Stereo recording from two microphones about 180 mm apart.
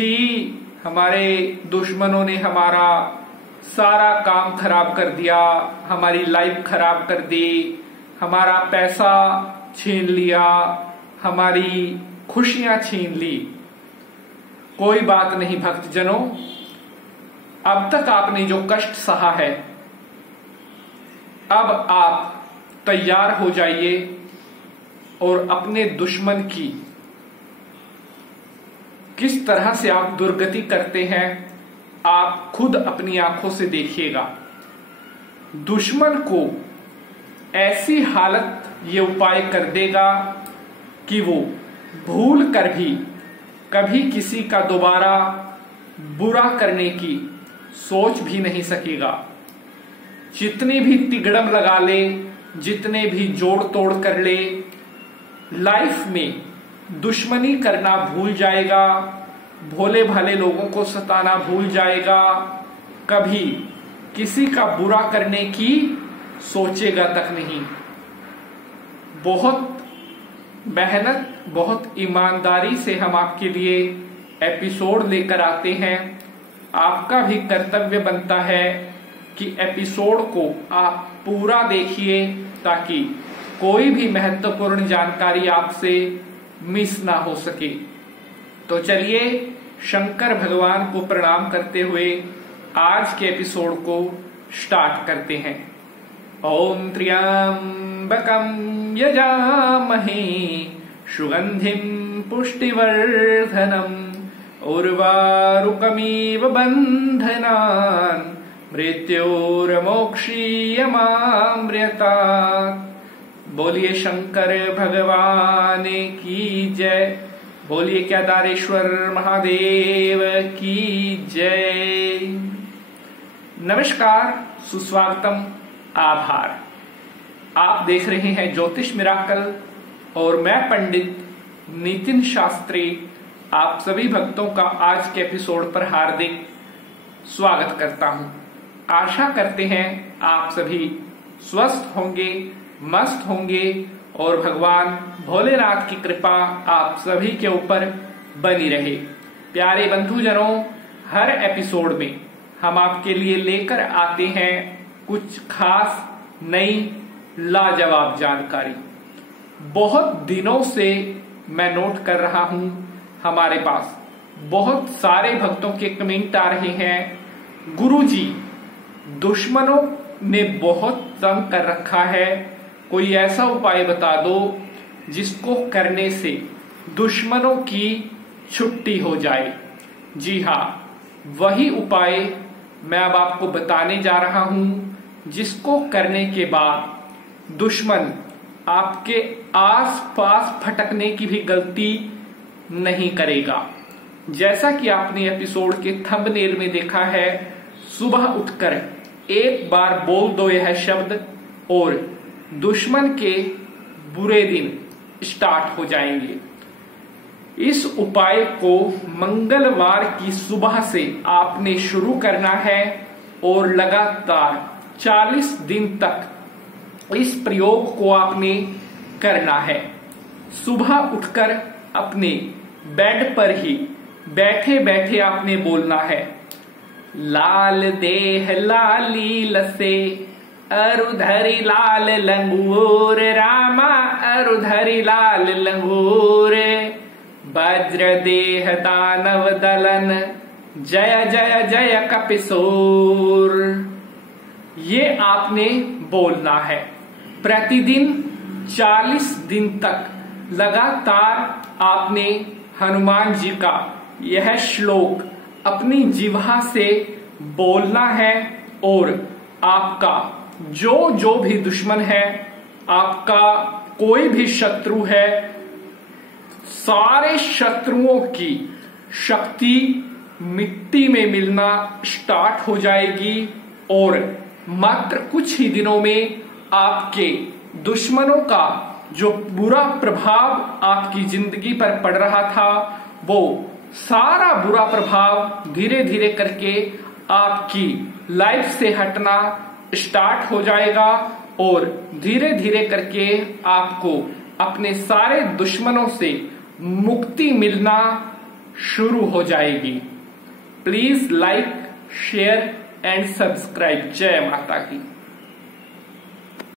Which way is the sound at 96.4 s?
10° left (ahead or behind).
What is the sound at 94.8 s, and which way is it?
Mantra, 10° left (ahead or behind).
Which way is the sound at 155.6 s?
10° left (ahead or behind).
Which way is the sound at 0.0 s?
10° left (ahead or behind).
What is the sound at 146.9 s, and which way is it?
Speech, 10° left (ahead or behind).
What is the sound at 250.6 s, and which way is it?
Speech, 10° left (ahead or behind).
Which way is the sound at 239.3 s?
10° left (ahead or behind).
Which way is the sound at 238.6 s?
45° left (ahead or behind).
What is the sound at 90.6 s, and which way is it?
Speech, 45° left (ahead or behind).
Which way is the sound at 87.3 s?
10° left (ahead or behind).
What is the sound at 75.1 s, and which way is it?
Speech, 10° left (ahead or behind).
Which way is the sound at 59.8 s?
10° left (ahead or behind).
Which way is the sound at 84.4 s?
10° left (ahead or behind).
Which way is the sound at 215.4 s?
10° left (ahead or behind).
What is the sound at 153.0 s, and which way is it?
Speech, 10° left (ahead or behind).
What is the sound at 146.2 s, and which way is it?
Speech, 45° left (ahead or behind).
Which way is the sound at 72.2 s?
10° left (ahead or behind).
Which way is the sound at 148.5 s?
10° left (ahead or behind).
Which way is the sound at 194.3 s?
10° left (ahead or behind).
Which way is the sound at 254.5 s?
10° left (ahead or behind).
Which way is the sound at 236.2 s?
10° left (ahead or behind).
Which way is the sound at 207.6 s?
10° left (ahead or behind).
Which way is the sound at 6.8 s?
10° left (ahead or behind).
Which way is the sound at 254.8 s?
35° left (ahead or behind).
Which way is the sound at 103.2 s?
10° left (ahead or behind).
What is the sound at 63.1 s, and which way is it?
Speech, 10° left (ahead or behind).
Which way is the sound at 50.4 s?
10° left (ahead or behind).